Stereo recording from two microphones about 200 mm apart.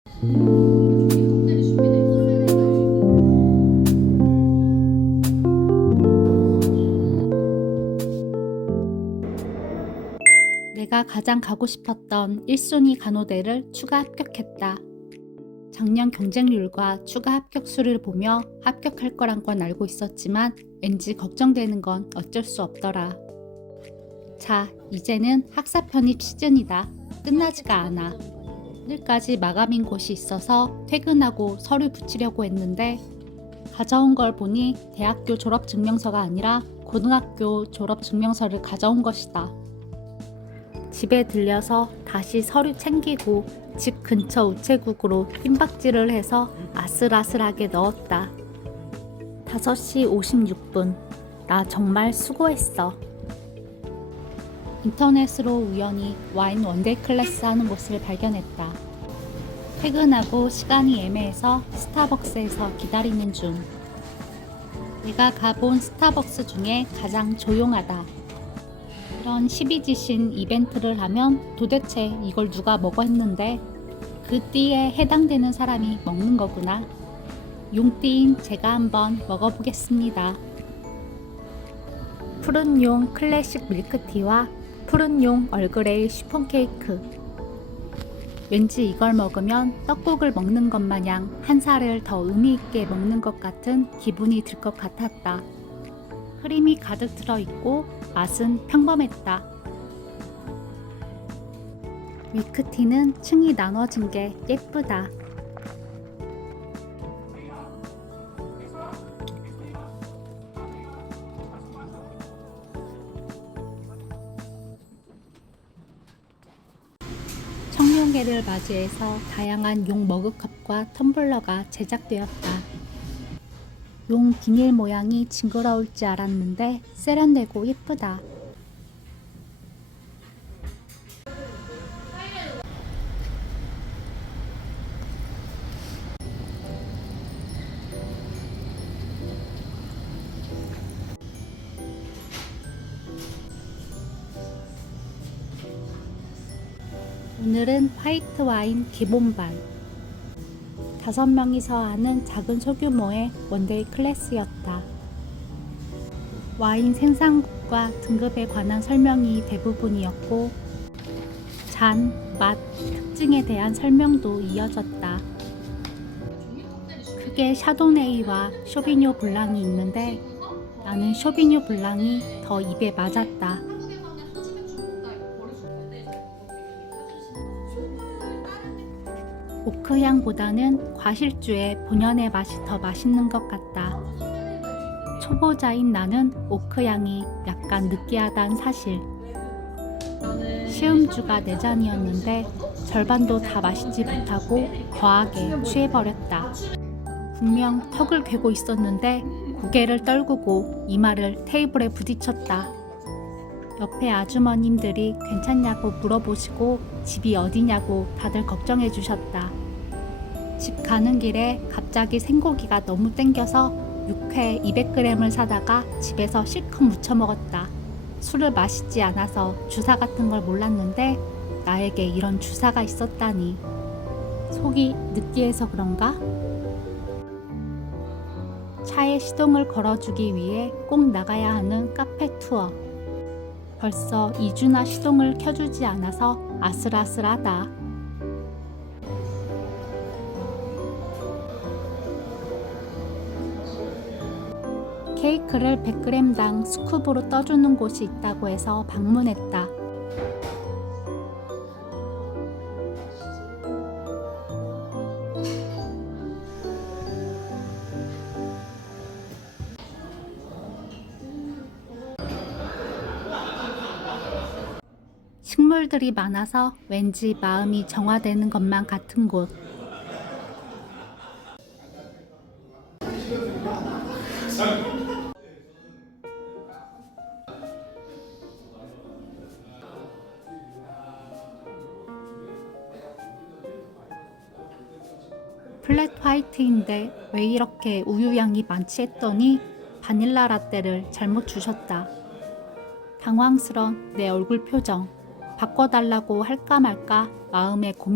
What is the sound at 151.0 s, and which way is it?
A woman's voice, 30° left (ahead or behind).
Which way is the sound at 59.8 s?
40° left (ahead or behind).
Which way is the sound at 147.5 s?
35° left (ahead or behind).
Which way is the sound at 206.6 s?
30° left (ahead or behind).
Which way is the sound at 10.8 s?
40° left (ahead or behind).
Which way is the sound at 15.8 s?
40° left (ahead or behind).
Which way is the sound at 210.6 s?
40° left (ahead or behind).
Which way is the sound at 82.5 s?
35° left (ahead or behind).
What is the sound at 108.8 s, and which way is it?
Music, centre (ahead or behind).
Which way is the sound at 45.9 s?
35° left (ahead or behind).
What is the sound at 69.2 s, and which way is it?
A woman's voice, 35° left (ahead or behind).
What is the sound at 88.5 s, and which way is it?
A woman's voice, 40° left (ahead or behind).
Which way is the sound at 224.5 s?
30° left (ahead or behind).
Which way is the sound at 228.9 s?
35° left (ahead or behind).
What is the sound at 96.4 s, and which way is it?
A woman's voice, 35° left (ahead or behind).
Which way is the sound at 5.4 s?
Centre (ahead or behind).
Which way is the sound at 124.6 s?
30° left (ahead or behind).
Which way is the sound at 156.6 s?
35° left (ahead or behind).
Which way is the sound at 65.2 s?
35° left (ahead or behind).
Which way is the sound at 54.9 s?
35° left (ahead or behind).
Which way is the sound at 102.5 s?
40° left (ahead or behind).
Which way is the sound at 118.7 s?
40° left (ahead or behind).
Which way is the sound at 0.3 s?
Centre (ahead or behind).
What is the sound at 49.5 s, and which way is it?
A woman's voice, 25° left (ahead or behind).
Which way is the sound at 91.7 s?
35° left (ahead or behind).